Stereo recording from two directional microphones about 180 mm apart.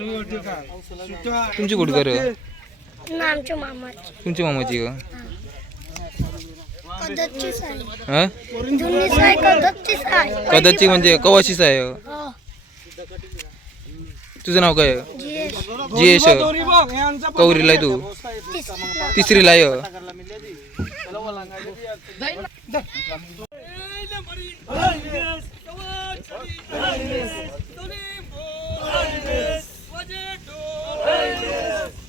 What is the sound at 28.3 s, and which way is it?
Male singing, 25° left (ahead or behind).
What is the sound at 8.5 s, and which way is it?
Speech, 55° right (ahead or behind).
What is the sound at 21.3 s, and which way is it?
Speech, 5° left (ahead or behind).